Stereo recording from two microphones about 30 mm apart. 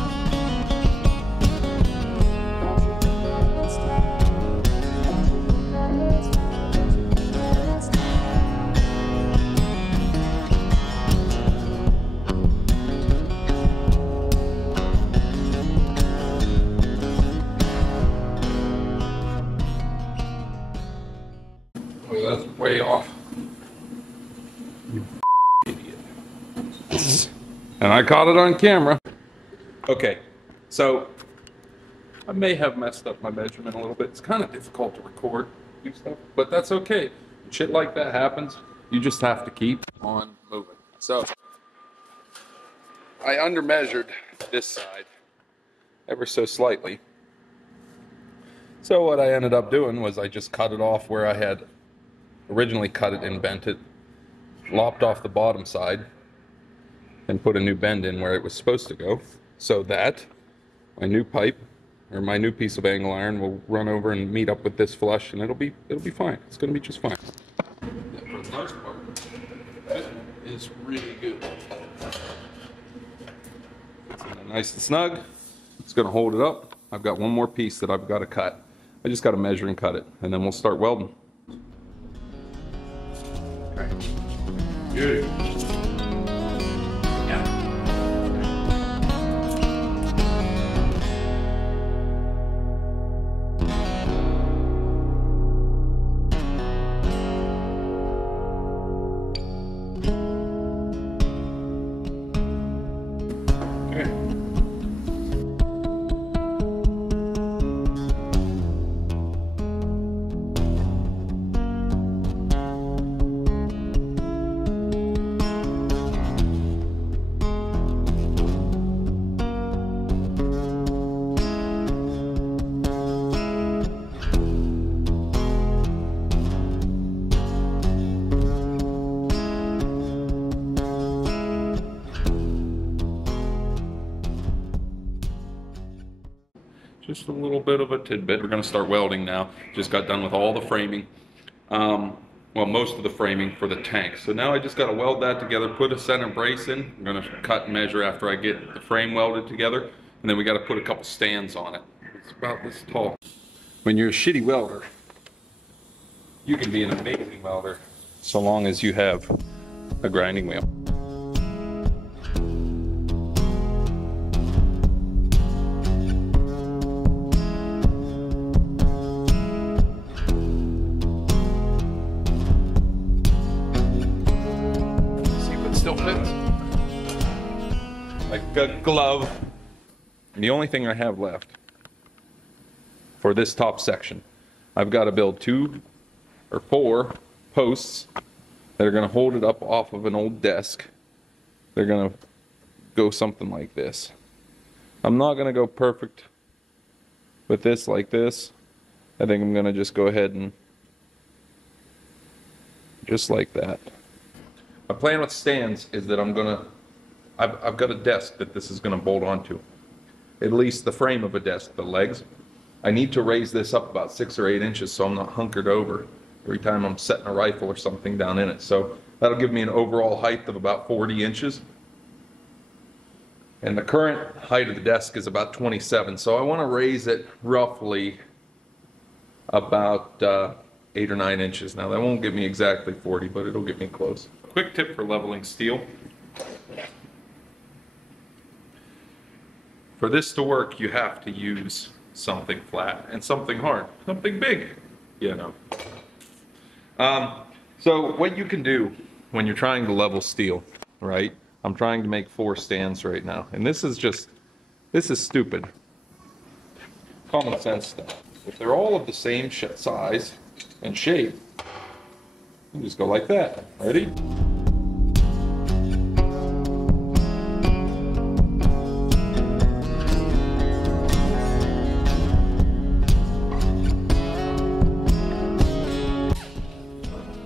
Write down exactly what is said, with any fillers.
That's way off. You idiot. And I caught it on camera. Okay, so I may have messed up my measurement a little bit. It's kind of difficult to record new stuff, but that's okay. Shit like that happens. You just have to keep on moving. So I undermeasured this side ever so slightly. So what I ended up doing was I just cut it off where I had originally cut it and bent it, lopped off the bottom side, and put a new bend in where it was supposed to go, so that my new pipe or my new piece of angle iron will run over and meet up with this flush, and it'll be it'll be fine. It's going to be just fine. Yeah, for the most part, this one is really good. It's nice and snug. It's going to hold it up. I've got one more piece that I've got to cut. I just got to measure and cut it, and then we'll start welding. Good. Yeah. Just a little bit of a tidbit. We're going to start welding now. Just got done with all the framing. Um, well, most of the framing for the tank. So now I just got to weld that together, put a center brace in. I'm going to cut and measure after I get the frame welded together. And then we got to put a couple stands on it. It's about this tall. When you're a shitty welder, you can be an amazing welder so long as you have a grinding wheel. Still fits like a glove. And the only thing I have left for this top section, I've got to build two or four posts that are going to hold it up off of an old desk. They're going to go something like this. I'm not going to go perfect with this like this. I think I'm going to just go ahead and just like that. My plan with stands is that I'm gonna, I've, I've got a desk that this is gonna bolt onto. At least the frame of a desk, the legs. I need to raise this up about six or eight inches so I'm not hunkered over every time I'm setting a rifle or something down in it. So that'll give me an overall height of about forty inches. And the current height of the desk is about twenty-seven. So I wanna raise it roughly about uh, eight or nine inches. Now that won't give me exactly forty, but it'll get me close. Quick tip for leveling steel. For this to work, you have to use something flat and something hard, something big, you know. Um, so what you can do when you're trying to level steel, right? I'm trying to make four stands right now, and this is just, this is stupid. Common sense stuff. If they're all of the same size and shape, you just go like that. Ready?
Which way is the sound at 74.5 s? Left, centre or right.
Left.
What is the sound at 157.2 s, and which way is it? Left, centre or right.
Speech, centre.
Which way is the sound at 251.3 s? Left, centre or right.
Centre.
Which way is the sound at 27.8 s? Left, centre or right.
Centre.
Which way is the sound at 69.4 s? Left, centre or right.
Centre.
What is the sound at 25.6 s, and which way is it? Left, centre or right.
Vehicle, centre.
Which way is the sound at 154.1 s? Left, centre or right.
Right.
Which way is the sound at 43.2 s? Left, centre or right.
Left.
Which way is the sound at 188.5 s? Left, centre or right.
Centre.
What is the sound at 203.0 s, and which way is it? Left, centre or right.
Speech, centre.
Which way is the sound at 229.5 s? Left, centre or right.
Centre.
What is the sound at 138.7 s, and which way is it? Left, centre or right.
A man's voice, centre.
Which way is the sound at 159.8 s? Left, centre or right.
Centre.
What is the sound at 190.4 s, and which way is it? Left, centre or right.
Speech, centre.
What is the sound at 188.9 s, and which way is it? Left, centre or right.
Speech, centre.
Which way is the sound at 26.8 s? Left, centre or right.
Right.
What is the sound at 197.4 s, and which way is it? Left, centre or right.
Speech, centre.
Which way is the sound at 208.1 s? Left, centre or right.
Centre.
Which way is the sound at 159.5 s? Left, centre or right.
Right.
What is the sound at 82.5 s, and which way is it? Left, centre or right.
Music, centre.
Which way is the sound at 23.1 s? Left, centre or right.
Centre.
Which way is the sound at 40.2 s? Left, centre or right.
Right.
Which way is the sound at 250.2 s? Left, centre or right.
Right.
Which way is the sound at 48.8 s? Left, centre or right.
Centre.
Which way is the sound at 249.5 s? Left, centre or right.
Right.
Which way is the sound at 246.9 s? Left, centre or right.
Centre.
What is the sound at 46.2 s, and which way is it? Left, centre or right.
Speech, centre.